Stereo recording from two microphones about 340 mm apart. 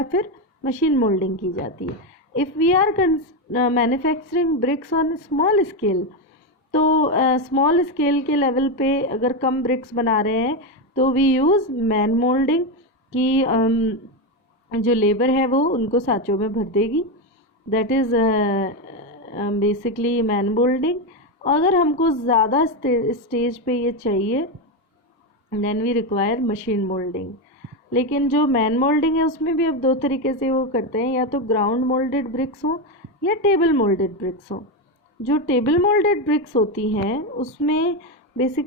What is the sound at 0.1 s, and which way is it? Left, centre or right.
A woman's voice, left.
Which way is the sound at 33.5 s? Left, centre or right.
Left.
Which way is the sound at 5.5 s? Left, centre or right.
Left.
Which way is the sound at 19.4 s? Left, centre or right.
Left.